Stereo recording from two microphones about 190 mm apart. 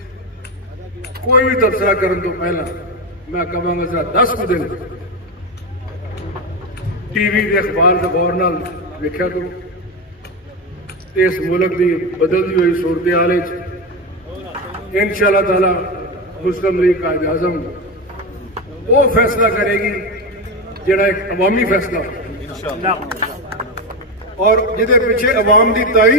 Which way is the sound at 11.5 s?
50° left (ahead or behind).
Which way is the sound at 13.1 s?
50° left (ahead or behind).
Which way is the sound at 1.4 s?
50° left (ahead or behind).